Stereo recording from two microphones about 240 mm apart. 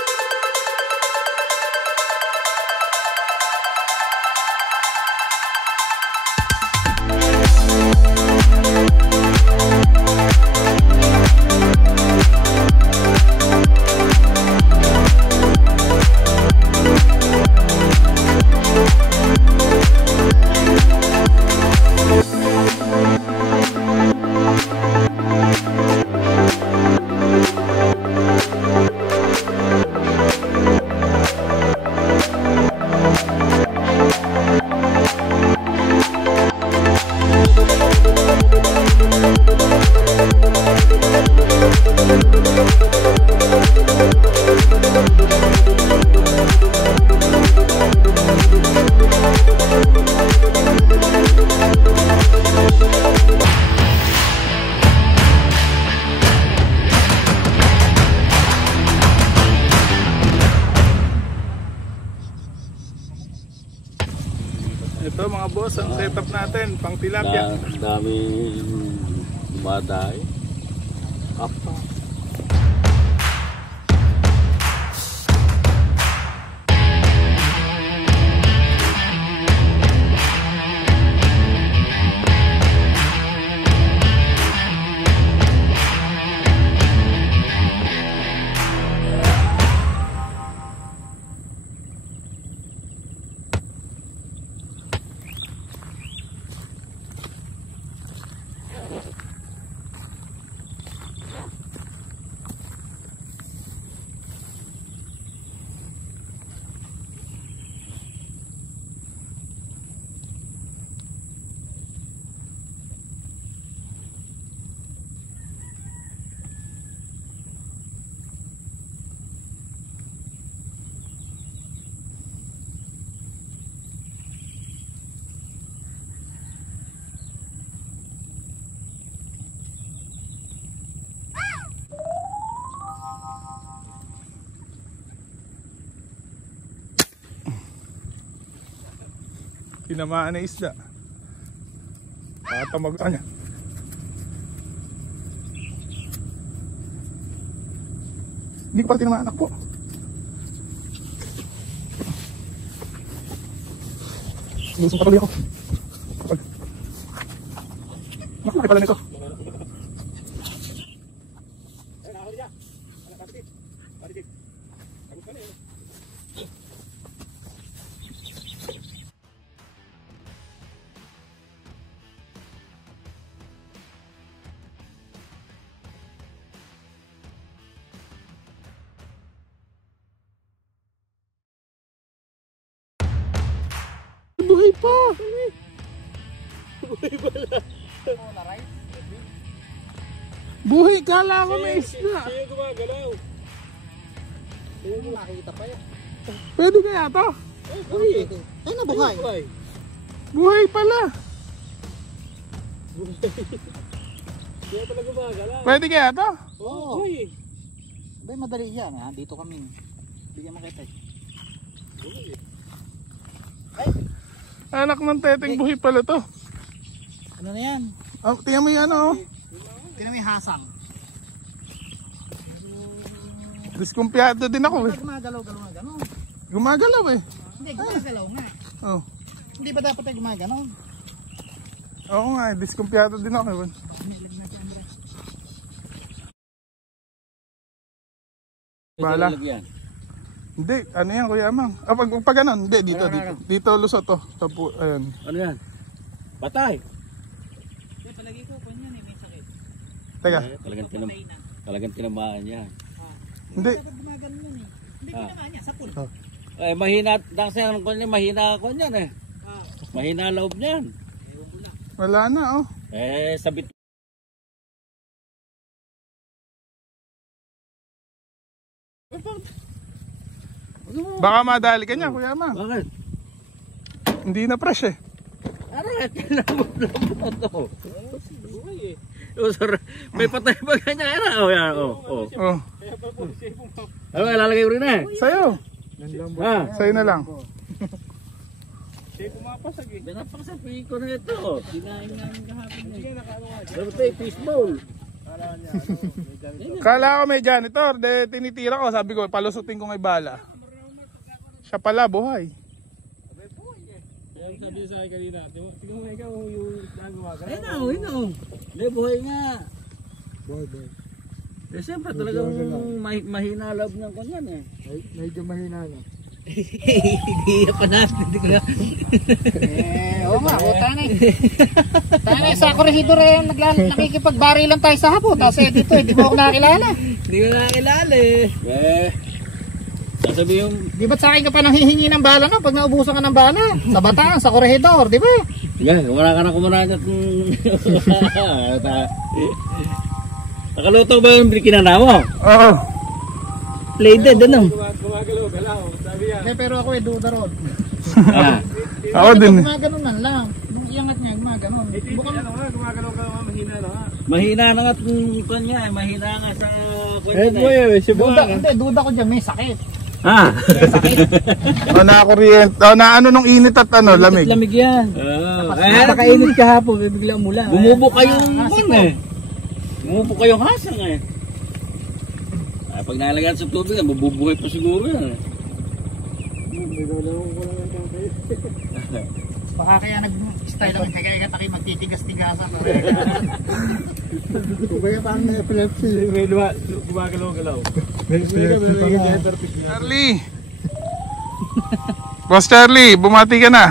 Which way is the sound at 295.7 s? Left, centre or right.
Centre.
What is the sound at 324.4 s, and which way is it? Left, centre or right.
A woman's voice, left.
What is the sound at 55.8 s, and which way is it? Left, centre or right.
Music, centre.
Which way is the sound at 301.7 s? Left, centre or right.
Centre.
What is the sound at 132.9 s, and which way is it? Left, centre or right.
Music, centre.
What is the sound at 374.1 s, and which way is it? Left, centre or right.
Speech, left.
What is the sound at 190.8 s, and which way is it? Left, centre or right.
Speech, centre.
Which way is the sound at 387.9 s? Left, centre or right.
Left.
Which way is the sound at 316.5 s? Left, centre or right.
Right.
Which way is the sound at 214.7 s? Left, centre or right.
Centre.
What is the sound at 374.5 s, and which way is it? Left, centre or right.
Speech, left.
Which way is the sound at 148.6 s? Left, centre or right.
Centre.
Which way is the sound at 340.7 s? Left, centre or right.
Right.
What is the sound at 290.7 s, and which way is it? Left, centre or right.
Speech, centre.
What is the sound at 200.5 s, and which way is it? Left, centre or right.
Speech, centre.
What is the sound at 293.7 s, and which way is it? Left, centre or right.
Speech, centre.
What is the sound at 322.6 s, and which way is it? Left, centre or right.
Speech, left.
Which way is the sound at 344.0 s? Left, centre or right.
Left.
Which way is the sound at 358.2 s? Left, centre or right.
Left.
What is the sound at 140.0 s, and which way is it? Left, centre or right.
Speech, centre.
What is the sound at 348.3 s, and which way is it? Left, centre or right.
Speech, left.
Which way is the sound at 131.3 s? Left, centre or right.
Centre.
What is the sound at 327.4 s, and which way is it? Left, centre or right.
Speech, right.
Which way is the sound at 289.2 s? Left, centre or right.
Left.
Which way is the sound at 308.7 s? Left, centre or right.
Left.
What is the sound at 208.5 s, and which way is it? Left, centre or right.
Speech, centre.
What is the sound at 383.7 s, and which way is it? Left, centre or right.
Speech, centre.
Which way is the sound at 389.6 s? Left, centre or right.
Centre.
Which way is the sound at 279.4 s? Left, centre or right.
Centre.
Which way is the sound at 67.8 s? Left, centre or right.
Centre.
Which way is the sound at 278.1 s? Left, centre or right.
Left.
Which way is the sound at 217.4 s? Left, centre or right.
Centre.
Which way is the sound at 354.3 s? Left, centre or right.
Left.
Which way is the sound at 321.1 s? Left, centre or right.
Right.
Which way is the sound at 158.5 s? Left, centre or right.
Right.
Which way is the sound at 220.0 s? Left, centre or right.
Right.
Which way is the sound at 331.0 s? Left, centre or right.
Left.